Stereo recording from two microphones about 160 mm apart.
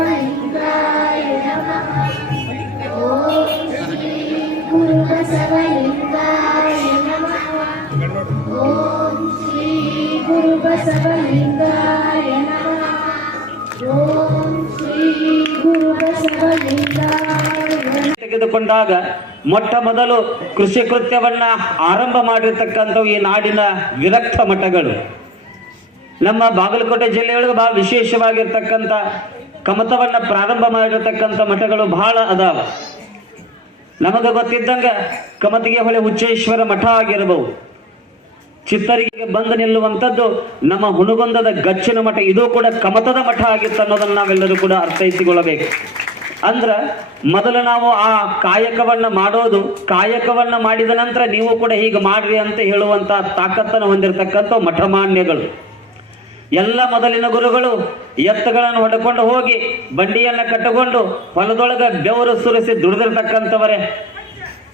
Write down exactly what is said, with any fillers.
ತೆಗೆದುಕೊಂಡಾಗ ಮೊಟ್ಟ ಮೊದಲು ಕೃಷಿ ಕೃತ್ಯವನ್ನ ಆರಂಭ ಮಾಡಿರ್ತಕ್ಕಂಥವು ಈ ನಾಡಿನ ವಿರಕ್ತ ಮಠಗಳು. ನಮ್ಮ ಬಾಗಲಕೋಟೆ ಜಿಲ್ಲೆಯೊಳಗೆ ಬಹಳ ವಿಶೇಷವಾಗಿರ್ತಕ್ಕಂಥ ಕಮತವನ್ನ ಪ್ರಾರಂಭ ಮಾಡಿರ್ತಕ್ಕಂಥ ಮಠಗಳು ಬಹಳ ಅದಾವ. ನಮಗ ಗೊತ್ತಿದ್ದಂಗ ಕಮತಿಗೆ ಹೊಳೆ ಹುಚ್ಚೇಶ್ವರ ಮಠ ಆಗಿರಬಹುದು. ಚಿತ್ತರಿಗೆ ಬಂದು ನಿಲ್ಲುವಂಥದ್ದು ನಮ್ಮ ಹುಣಗುಂದದ ಗಚ್ಚಿನ ಮಠ, ಇದು ಕೂಡ ಕಮತದ ಮಠ ಆಗಿತ್ತು ಅನ್ನೋದನ್ನ ನಾವೆಲ್ಲರೂ ಕೂಡ ಅರ್ಥೈಸಿಕೊಳ್ಳಬೇಕು. ಅಂದ್ರ ಮೊದಲು ನಾವು ಆ ಕಾಯಕವನ್ನ ಮಾಡೋದು, ಕಾಯಕವನ್ನ ಮಾಡಿದ ನಂತರ ನೀವು ಕೂಡ ಹೀಗೆ ಮಾಡ್ರಿ ಅಂತ ಹೇಳುವಂತ ತಾಕತ್ತನ್ನು ಹೊಂದಿರತಕ್ಕಂಥ ಮಠಮಾನ್ಯಗಳು. ಎಲ್ಲ ಮೊದಲಿನ ಗುರುಗಳು ಎತ್ತುಗಳನ್ನು ಹೊಡೆಕೊಂಡು ಹೋಗಿ ಬಂಡಿಯನ್ನ ಕಟ್ಟಿಕೊಂಡು ಹೊಲದೊಳಗ ಬೆವರು ಸುರಿಸಿ ದುಡಿದಿರ್ತಕ್ಕಂಥವರೇ.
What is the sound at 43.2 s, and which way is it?
A man's voice, 35° right (ahead or behind).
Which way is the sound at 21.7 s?
40° right (ahead or behind).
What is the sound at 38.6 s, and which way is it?
A man's voice, 35° right (ahead or behind).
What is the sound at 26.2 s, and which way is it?
A man's voice, 40° right (ahead or behind).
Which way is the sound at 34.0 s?
40° right (ahead or behind).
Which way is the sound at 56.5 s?
40° right (ahead or behind).